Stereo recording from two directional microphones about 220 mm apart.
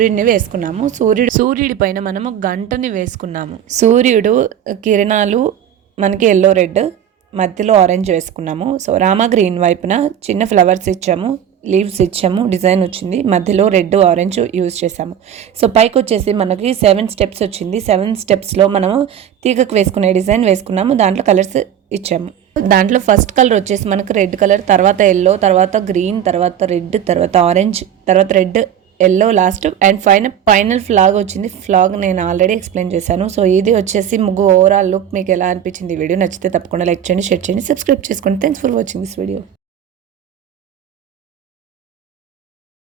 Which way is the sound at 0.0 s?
40° right (ahead or behind).